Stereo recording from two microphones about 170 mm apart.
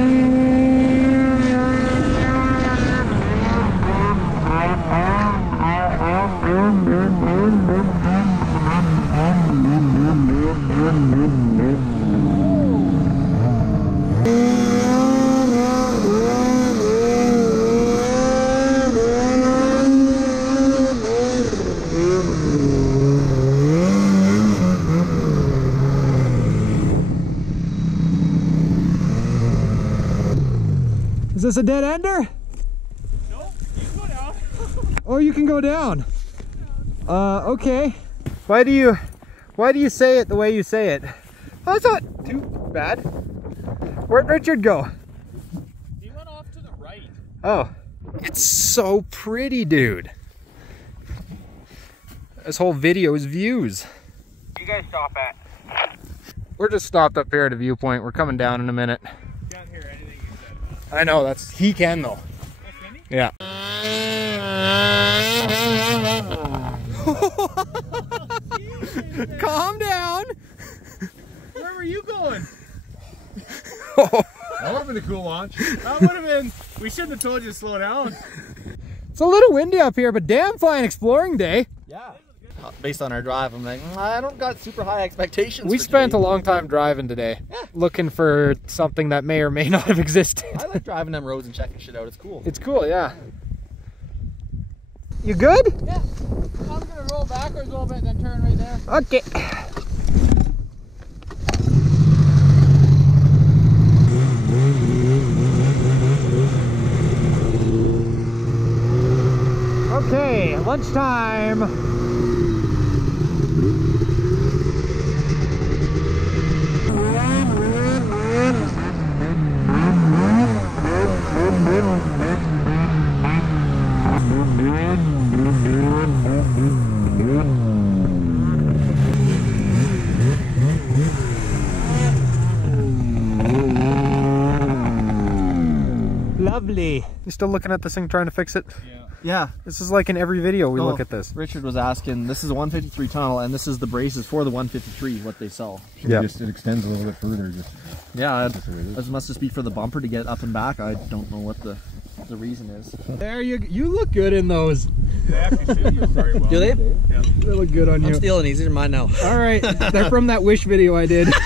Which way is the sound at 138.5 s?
10° left (ahead or behind).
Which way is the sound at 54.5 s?
20° left (ahead or behind).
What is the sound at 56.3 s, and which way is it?
Speech, 5° left (ahead or behind).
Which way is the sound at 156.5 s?
Centre (ahead or behind).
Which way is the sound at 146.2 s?
55° right (ahead or behind).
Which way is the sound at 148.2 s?
20° left (ahead or behind).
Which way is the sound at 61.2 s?
Centre (ahead or behind).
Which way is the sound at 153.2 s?
Centre (ahead or behind).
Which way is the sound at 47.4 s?
5° left (ahead or behind).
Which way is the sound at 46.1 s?
10° left (ahead or behind).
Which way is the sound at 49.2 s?
15° right (ahead or behind).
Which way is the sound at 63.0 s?
5° right (ahead or behind).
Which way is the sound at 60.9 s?
15° right (ahead or behind).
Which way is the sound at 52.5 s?
Centre (ahead or behind).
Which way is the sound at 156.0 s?
30° right (ahead or behind).